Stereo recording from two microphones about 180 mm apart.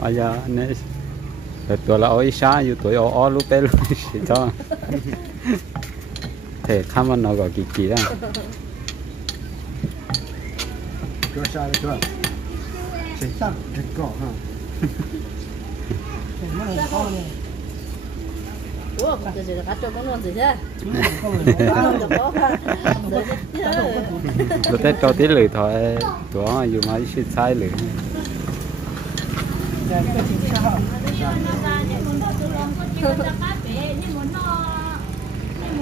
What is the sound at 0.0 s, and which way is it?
Speech, 20° right (ahead or behind).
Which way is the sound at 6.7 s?
15° right (ahead or behind).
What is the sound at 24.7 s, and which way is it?
Speech, 10° right (ahead or behind).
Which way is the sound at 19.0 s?
60° left (ahead or behind).